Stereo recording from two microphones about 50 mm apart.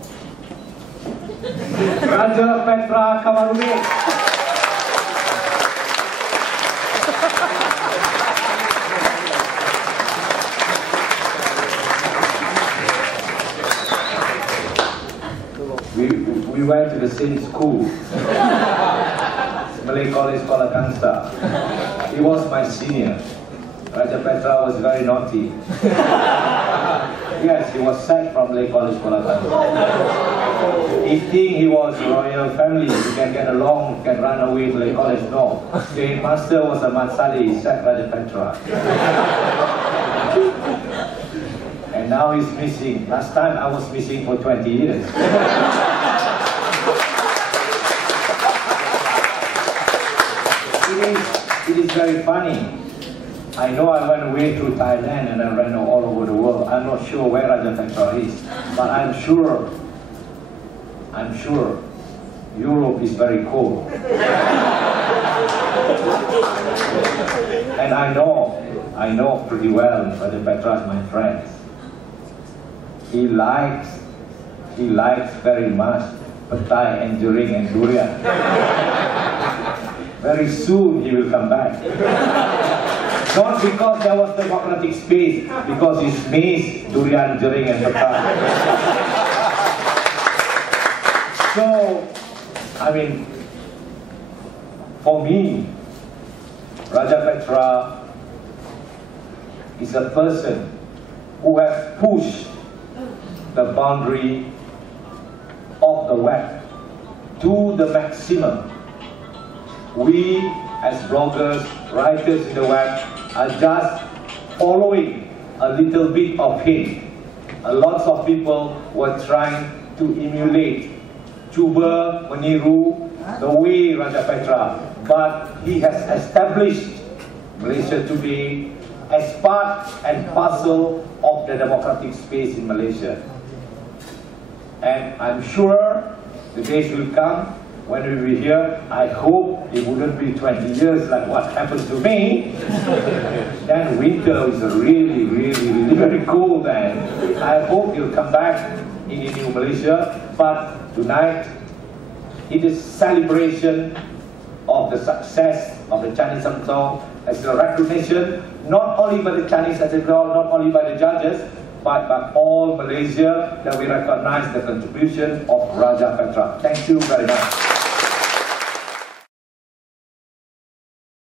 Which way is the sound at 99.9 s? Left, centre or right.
Centre.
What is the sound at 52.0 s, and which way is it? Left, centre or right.
A man's voice, centre.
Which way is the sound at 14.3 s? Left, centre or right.
Left.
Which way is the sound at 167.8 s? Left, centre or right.
Centre.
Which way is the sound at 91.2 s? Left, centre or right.
Centre.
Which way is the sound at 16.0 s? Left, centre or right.
Left.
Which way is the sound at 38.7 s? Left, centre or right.
Centre.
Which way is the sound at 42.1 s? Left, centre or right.
Centre.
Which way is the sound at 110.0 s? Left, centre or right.
Centre.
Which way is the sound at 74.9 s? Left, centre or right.
Centre.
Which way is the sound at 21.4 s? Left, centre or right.
Centre.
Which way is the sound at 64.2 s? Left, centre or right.
Centre.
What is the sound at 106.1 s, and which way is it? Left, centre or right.
A man's voice, centre.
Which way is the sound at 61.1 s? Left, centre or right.
Centre.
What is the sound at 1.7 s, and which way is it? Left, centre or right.
Chatter, centre.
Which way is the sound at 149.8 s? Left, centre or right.
Centre.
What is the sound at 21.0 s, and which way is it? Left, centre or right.
A man's voice, left.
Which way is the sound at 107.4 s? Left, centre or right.
Centre.